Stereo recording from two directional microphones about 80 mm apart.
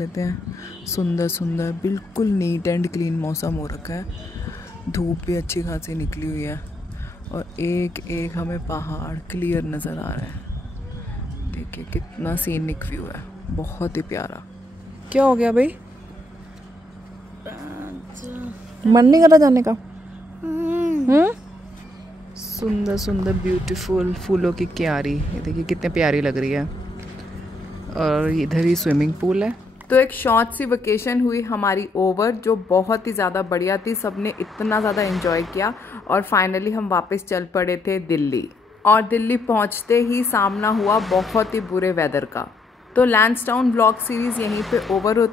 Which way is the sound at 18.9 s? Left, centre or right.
Right.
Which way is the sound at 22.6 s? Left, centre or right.
Right.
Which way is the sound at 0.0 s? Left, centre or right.
Left.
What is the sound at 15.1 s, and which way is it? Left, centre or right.
Speech, centre.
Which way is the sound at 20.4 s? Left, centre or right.
Right.